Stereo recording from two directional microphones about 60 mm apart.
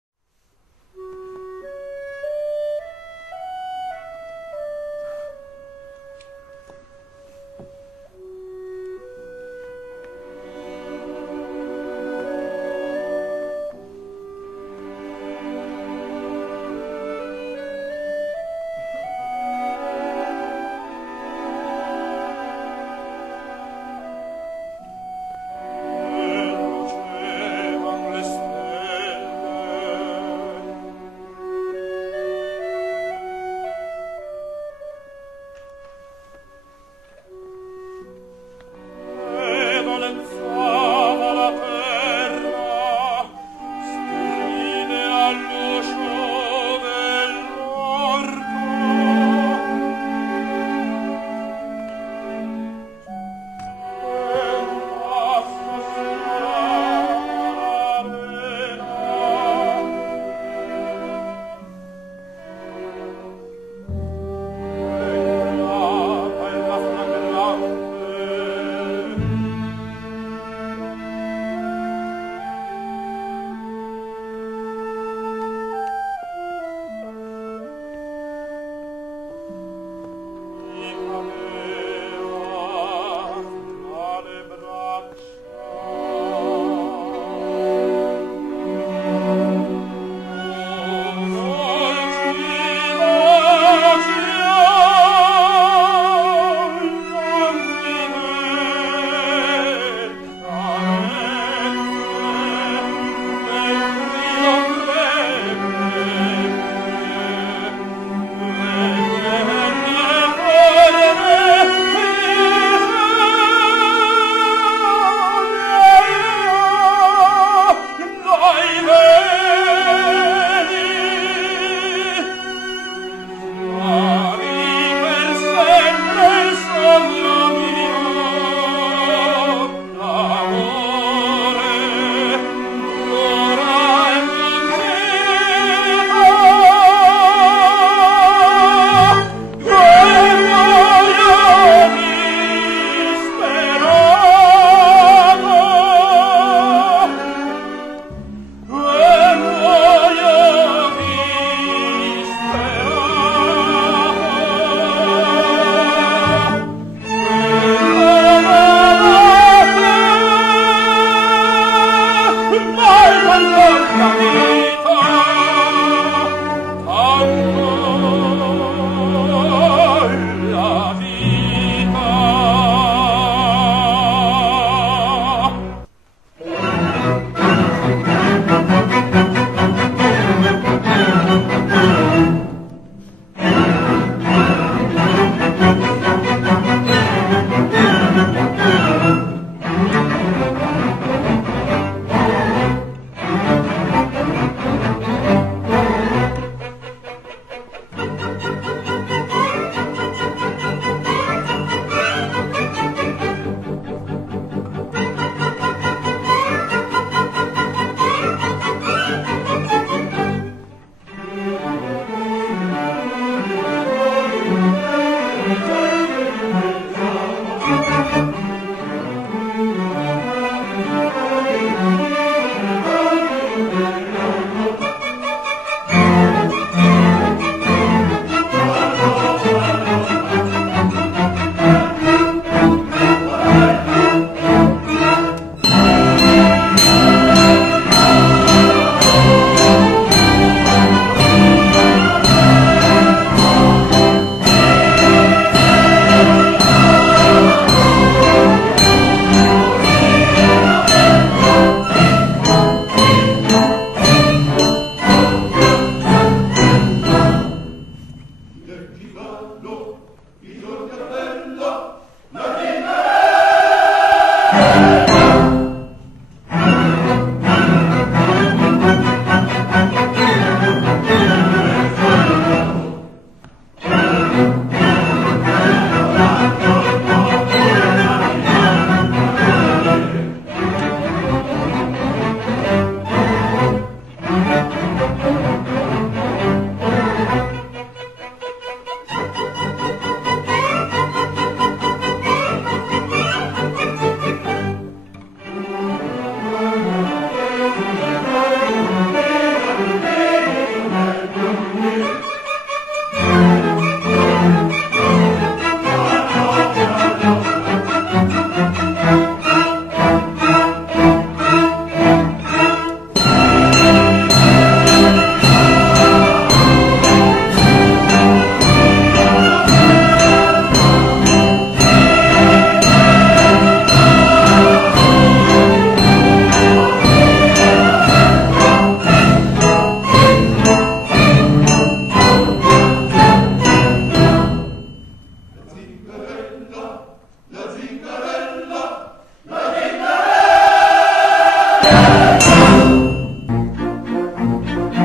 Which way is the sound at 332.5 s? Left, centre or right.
Centre.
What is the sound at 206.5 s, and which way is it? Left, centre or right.
Music, centre.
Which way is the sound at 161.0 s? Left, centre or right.
Right.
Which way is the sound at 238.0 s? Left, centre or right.
Left.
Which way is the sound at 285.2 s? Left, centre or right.
Centre.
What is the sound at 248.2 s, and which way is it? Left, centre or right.
Music, centre.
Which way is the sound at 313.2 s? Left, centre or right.
Left.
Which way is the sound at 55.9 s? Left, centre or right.
Centre.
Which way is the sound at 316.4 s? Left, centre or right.
Left.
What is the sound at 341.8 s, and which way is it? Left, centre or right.
Music, centre.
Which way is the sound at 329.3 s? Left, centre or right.
Left.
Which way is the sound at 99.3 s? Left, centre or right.
Right.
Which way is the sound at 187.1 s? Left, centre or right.
Centre.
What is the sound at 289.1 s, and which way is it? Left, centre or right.
Music, right.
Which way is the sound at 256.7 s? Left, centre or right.
Left.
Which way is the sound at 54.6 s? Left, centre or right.
Centre.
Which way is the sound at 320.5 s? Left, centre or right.
Centre.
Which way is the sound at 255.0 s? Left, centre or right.
Centre.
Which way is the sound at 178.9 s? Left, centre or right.
Left.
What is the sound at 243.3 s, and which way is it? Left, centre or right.
Music, left.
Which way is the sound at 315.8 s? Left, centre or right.
Centre.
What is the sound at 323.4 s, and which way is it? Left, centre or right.
Music, centre.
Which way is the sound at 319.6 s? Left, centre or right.
Centre.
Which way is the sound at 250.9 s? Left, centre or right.
Centre.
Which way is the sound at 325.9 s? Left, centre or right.
Centre.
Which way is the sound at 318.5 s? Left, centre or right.
Left.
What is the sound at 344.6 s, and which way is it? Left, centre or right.
Cello, centre.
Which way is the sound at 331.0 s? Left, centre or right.
Centre.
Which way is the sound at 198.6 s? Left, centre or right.
Right.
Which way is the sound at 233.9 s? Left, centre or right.
Left.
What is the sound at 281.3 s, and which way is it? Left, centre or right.
Music, centre.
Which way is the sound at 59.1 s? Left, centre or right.
Centre.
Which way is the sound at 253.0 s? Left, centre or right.
Centre.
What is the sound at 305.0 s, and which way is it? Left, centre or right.
Music, centre.